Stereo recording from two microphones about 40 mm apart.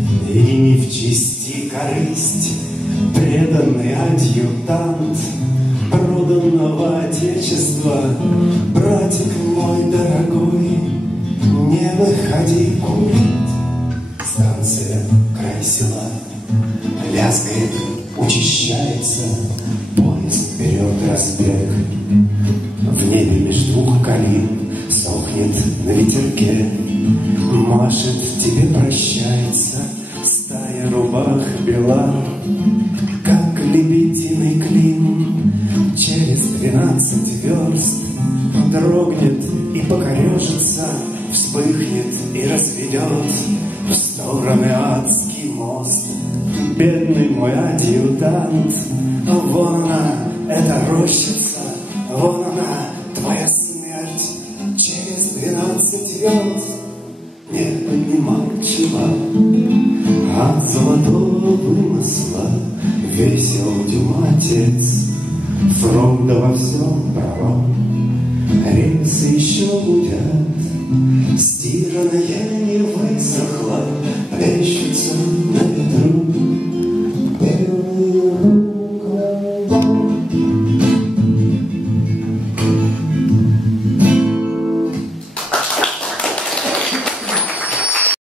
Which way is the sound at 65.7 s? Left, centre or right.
Right.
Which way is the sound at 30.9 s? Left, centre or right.
Right.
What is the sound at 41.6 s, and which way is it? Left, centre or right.
Music, right.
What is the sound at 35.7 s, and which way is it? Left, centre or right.
Music, right.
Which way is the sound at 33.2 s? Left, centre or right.
Right.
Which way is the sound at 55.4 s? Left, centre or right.
Right.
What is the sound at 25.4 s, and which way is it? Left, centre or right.
Music, right.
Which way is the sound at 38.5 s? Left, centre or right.
Right.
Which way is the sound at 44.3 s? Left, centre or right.
Right.